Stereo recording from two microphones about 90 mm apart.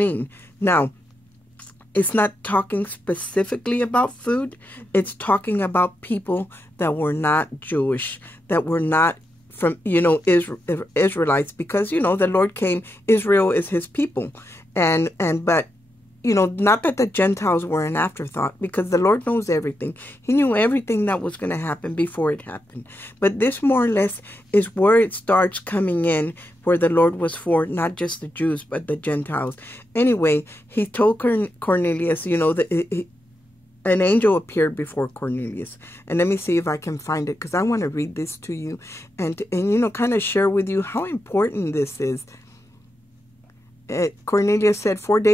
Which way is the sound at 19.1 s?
20° left (ahead or behind).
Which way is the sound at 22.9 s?
25° left (ahead or behind).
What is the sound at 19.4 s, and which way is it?
Speech, 35° left (ahead or behind).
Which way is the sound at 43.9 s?
35° left (ahead or behind).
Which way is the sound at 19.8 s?
20° left (ahead or behind).